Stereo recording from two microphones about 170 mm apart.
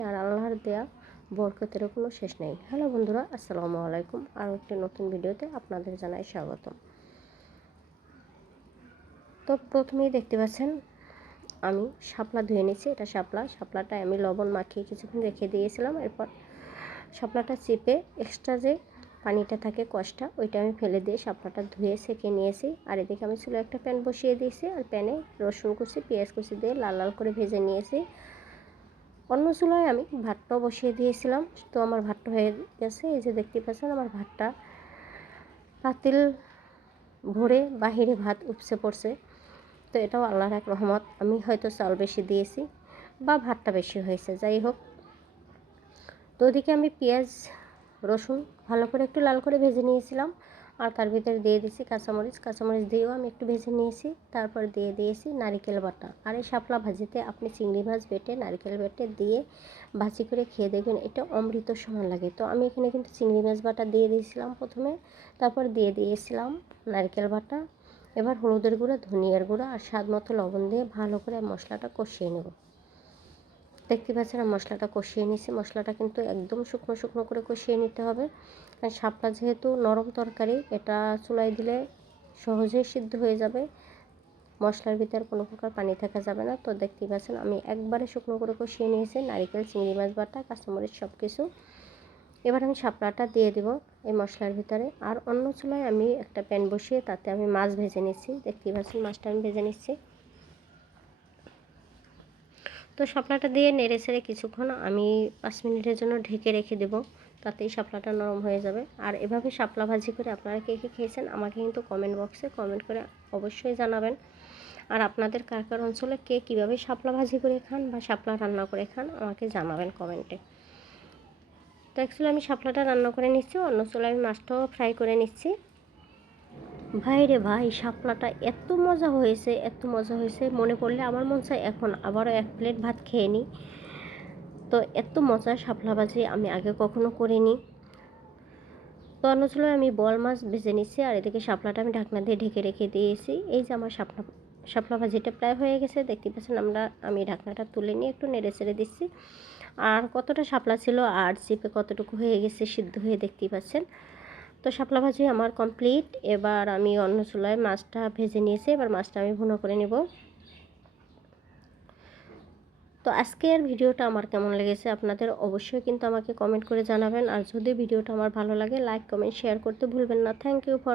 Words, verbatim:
আর আল্লাহর দেয়া বরকতেরও কোনো শেষ নেই। হ্যালো বন্ধুরা, আসসালামু আলাইকুম। আরও একটি নতুন ভিডিওতে আপনাদের জানাই স্বাগতম। তো প্রথমেই দেখতে পাচ্ছেন আমি শাপলা ধুয়ে নিচ্ছি। এটা শাপলা শাপলাটা আমি লবণ মাখিয়ে কিছুক্ষণ রেখে দিয়েছিলাম। এরপর শাপলাটা চেপে এক্সট্রা যে পানিটা থাকে কষটা ওইটা আমি ফেলে দিয়ে শাপলাটা ধুয়ে সেঁকে নিয়েছি। আর এদিকে আমি চুলো একটা প্যান বসিয়ে দিয়েছি, আর প্যানে রসুন কুচি পেঁয়াজ কুচি দিয়ে লাল লাল করে ভেজে নিয়েছি। অন্য চুলায় আমি ভাতটাও বসিয়ে দিয়েছিলাম। তো আমার ভাতটা হয়ে গেছে। এই যে দেখতে পাচ্ছেন আমার ভাতটা পাতিল ভরে বাহিরে ভাত উপসে পড়ছে। তো এটাও আল্লাহর এক রহমত। আমি হয়তো চাল বেশি দিয়েছি বা ভাতটা বেশি হয়েছে, যাই হোক। তো ওদিকে আমি পেঁয়াজ রসুন ভালো করে একটু লাল করে ভেজে নিয়েছিলাম, আর তার ভিতরে দিয়ে দিয়েছি কাঁচামরিচ কাঁচামরিচ দিয়েও আমি একটু ভেজে নিয়েছি। তারপর দিয়ে দিয়েছি নারিকেল বাটা। আর এই শাপলা ভাজিতে আপনি চিংড়ি মাছ বেটে নারিকেল বেটে দিয়ে ভাজি করে খেয়ে দেখবেন, এটা অমৃত সমান লাগে। তো আমি এখানে কিন্তু চিংড়ি মাছ বাটা দিয়ে দিয়েছিলাম প্রথমে, তারপর দিয়ে দিয়েছিলাম নারিকেল বাটা। এবার হলুদের গুঁড়া ধনিয়ার গুঁড়া আর স্বাদ মতো লবণ দিয়ে ভালো করে মশলাটা কষিয়ে নেব। দেখতে পাচ্ছেন মশলাটা কষিয়ে নিয়েছি। মশলাটা কিন্তু একদম শুকনো শুকনো করে কষিয়ে নিতে হবে, কারণ শাপলা যেহেতু নরম তরকারি, এটা চুলায় দিলে সহজেই সিদ্ধ হয়ে যাবে, মশলার ভিতরে কোনো প্রকার পানি থাকা যাবে না। তো দেখতে পাচ্ছেন আমি একবারে শুকনো করে কষিয়ে নিয়েছি নারিকেল চিংড়ি মাছ বাটা কাঁচামরিচ সব কিছু। এবার আমি শাপলাটা দিয়ে দেব এই মশলার ভিতরে। আর অন্য চুলায় আমি একটা প্যান বসিয়ে তাতে আমি মাছ ভেজে নিচ্ছি। দেখতে পাচ্ছেন মাছটা আমি ভেজে নিচ্ছি। তো শাপলাটা দিয়ে নেড়ে ছেড়ে কিছুক্ষণ আমি পাঁচ মিনিটের জন্য ঢেকে রেখে দেব, তাতেই শাপলাটা নরম হয়ে যাবে। আর এভাবে শাপলা ভাজি করে আপনারা কে কে খেয়েছেন আমাকে কিন্তু কমেন্ট বক্সে কমেন্ট করে অবশ্যই জানাবেন। আর আপনাদের কার কার অঞ্চলে কে কীভাবে শাপলা ভাজি করে খান বা শাপলা রান্না করে খান আমাকে জানাবেন কমেন্টে। তো অ্যাকচুয়ালি আমি শাপলাটা রান্না করে নিচ্ছি, অন্য চুলায় আমি মাছটাও ফ্রাই করে নিচ্ছি। ভাই রে ভাই, শাপলাটা এত মজা হয়েছে এত মজা হয়েছে মনে পড়লে আমার মন চায় এখন আবারও এক প্লেট ভাত খেয়ে নিই। তো এত মজা শাপলা ভাজি আমি আগে কখনো করিনি। তো অন্য চুলায় আমি বল মাছ ভেজে নিচ্ছি, আর এদিকে শাপলাটা আমি ঢাকনা দিয়ে ঢেকে রেখে দিয়েছি। এই যে আমার শাপলা শাপলা ভাজিটা প্রায় হয়ে গেছে। দেখতে পাচ্ছেন আমরা আমি ঢাকনাটা তুলে নিয়ে একটু নেড়ে চেড়ে দিচ্ছি। আর কতটা শাপলা ছিল আর চিপে কতটুকু হয়ে গেছে সিদ্ধ হয়ে দেখতেই পাচ্ছেন। তো শাপলা ভাজি আমার কমপ্লিট। এবার আমি অন্য চুলায় মাছটা ভেজে নিয়েছি, এবার মাছটা আমি ভুনা করে নেব। তো আজকের ভিডিওটা আমার কেমন লেগেছে আপনাদের অবশ্যই কিন্তু আমাকে কমেন্ট করে জানাবেন। আর যদি ভিডিওটা আমার ভালো লাগে লাইক কমেন্ট শেয়ার করতে ভুলবেন না। Thank you for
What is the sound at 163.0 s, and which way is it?
A woman's voice, 10° right (ahead or behind).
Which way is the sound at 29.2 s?
10° right (ahead or behind).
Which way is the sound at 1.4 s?
10° right (ahead or behind).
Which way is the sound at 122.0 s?
10° right (ahead or behind).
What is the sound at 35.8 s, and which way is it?
A woman's voice, 15° right (ahead or behind).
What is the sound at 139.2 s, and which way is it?
A woman's voice, 5° right (ahead or behind).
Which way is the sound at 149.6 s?
5° right (ahead or behind).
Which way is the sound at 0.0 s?
10° right (ahead or behind).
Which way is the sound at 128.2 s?
10° right (ahead or behind).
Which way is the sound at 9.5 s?
15° right (ahead or behind).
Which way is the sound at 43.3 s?
15° right (ahead or behind).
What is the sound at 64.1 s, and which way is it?
A woman's voice, 15° right (ahead or behind).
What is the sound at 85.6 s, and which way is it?
A woman's voice, 15° right (ahead or behind).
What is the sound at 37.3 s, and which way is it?
A woman's voice, 15° right (ahead or behind).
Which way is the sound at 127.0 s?
10° right (ahead or behind).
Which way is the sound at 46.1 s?
15° right (ahead or behind).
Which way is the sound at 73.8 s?
15° right (ahead or behind).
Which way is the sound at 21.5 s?
10° right (ahead or behind).